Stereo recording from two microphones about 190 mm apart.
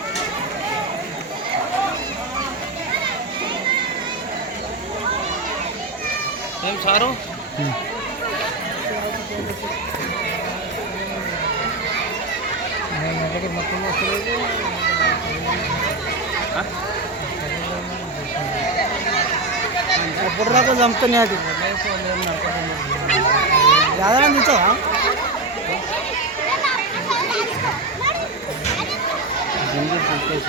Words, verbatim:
Em saru? Hmm. Hah? Pura ko jump niya di. Zyada niche ha? Jingle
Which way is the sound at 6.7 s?
45° left (ahead or behind).